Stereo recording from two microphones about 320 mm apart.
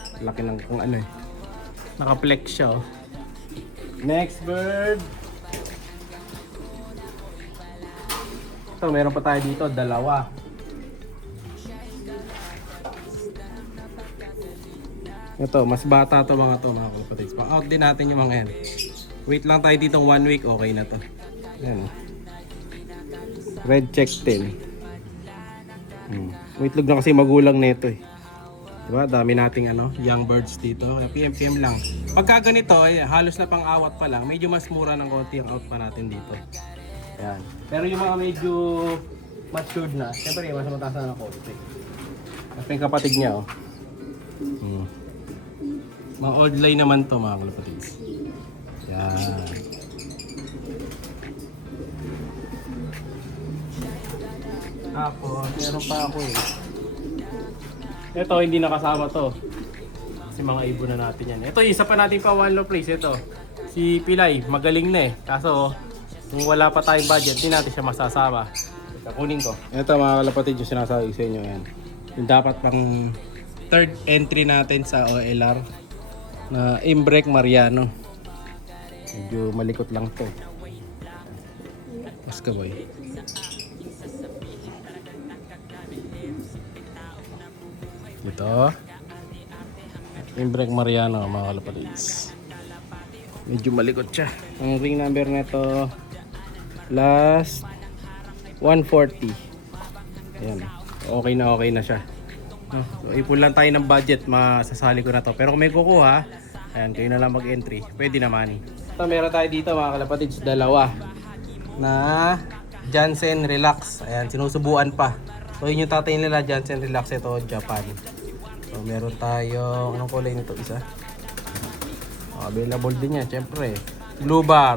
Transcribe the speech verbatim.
Laki ng kung ano eh. Naka-flex siya oh. Next bird. Ito, meron pa tayo dito, dalawa. Ito, mas bata to mga to mga kapatids. Pang-out din natin yung mga yan. Wait lang tayo dito one week, okay na to. Yan. Red check ten. Hmm. Itlog na kasi magulang nito eh. Diba? Dami nating ano, young birds dito. P M P M lang. Pagka ganito, eh, halos na pang-awat pa lang. Medyo mas mura ng konti ang out pa natin dito. Yan. Pero yung mga medyo matured na, siyempre mas mataas na ng konti. Kasi yung kapatid niya oh. Hmm. Mga old line naman to mga kapatids. Yan. Tapos, meron pa ako eh. Ito, hindi nakasama to. Kasi mga ibon na natin yan. Ito, isa pa natin pa one low place. Ito, si Pilay, magaling na eh. Kaso, kung wala pa tayong budget, hindi natin siya masasama. Kunin ko. Ito mga kalapatid yung sinasabi sa inyo yan. Yung dapat pang third entry natin sa O L R na Imbrek Mariano. Medyo malikot lang to. Mas ka boy. Ito Imbrek Mariano mga kalapatids. Medyo malikot siya. Ang ring number nito last one forty. Ayan. Okay na okay na siya. So, ipon lang tayo ng budget, masasali ko na to. Pero kung may kukuha, ayan, kayo na lang mag-entry. Pwede naman. So, meron tayo dito mga kalapatids, dalawa na Jansen Relax. Ayan, sinusubuan pa. So yun yung tatay nila, Jansen Relax, ito Japan. So meron tayo, anong kulay nito isa? Oh, available din yan, syempre. Blue bar,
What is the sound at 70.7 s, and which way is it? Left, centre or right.
Speech, centre.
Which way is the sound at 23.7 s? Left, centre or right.
Left.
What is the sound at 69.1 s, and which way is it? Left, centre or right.
Speech, centre.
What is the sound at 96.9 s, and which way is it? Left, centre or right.
Speech, left.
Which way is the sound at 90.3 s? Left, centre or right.
Centre.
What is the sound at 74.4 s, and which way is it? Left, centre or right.
Speech, left.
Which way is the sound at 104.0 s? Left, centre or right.
Left.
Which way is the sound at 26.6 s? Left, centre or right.
Left.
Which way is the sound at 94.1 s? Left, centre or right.
Left.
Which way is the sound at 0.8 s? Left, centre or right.
Left.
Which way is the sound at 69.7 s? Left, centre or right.
Left.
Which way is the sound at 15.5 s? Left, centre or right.
Left.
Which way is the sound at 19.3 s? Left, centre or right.
Left.